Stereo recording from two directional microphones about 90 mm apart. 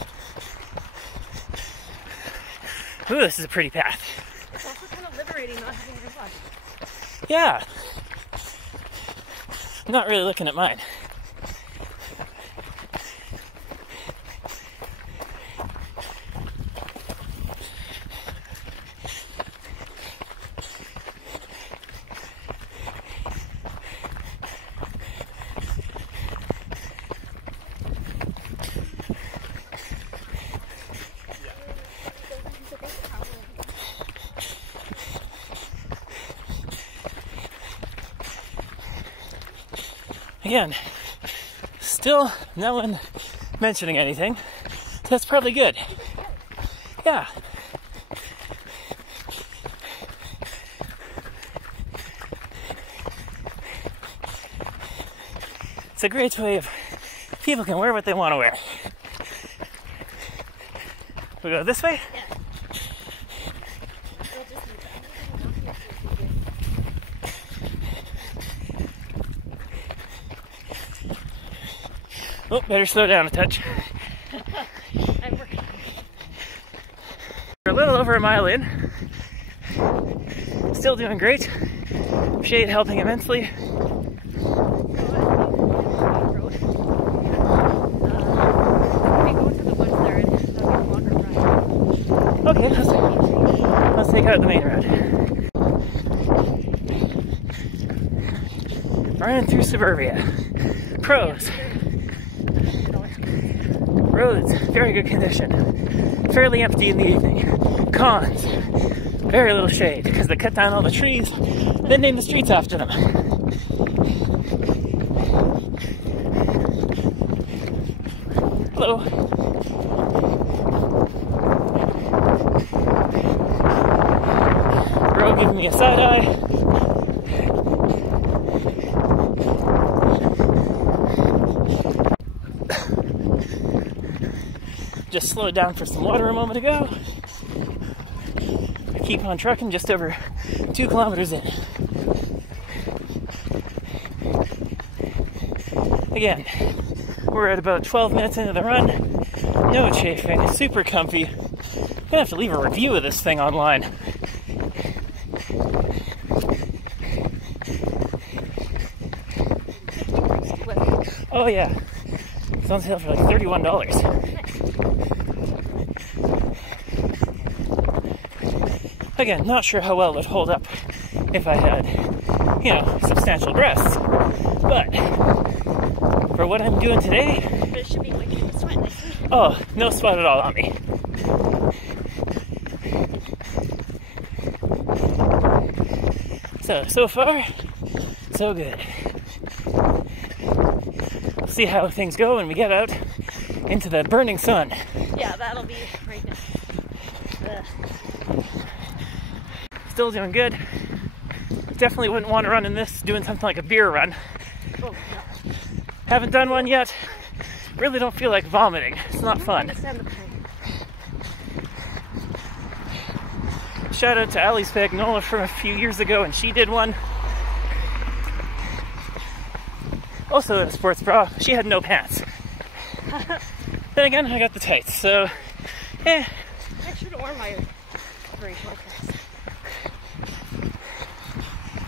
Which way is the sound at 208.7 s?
20° right (ahead or behind).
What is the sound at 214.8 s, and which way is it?
Speech, 20° right (ahead or behind).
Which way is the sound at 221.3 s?
45° right (ahead or behind).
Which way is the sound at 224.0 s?
20° right (ahead or behind).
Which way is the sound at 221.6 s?
25° right (ahead or behind).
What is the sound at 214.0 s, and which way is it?
Speech, 25° right (ahead or behind).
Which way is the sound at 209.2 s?
30° right (ahead or behind).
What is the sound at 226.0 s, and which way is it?
Speech, 20° right (ahead or behind).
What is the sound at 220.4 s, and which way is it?
Speech, 30° right (ahead or behind).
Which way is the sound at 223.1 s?
35° right (ahead or behind).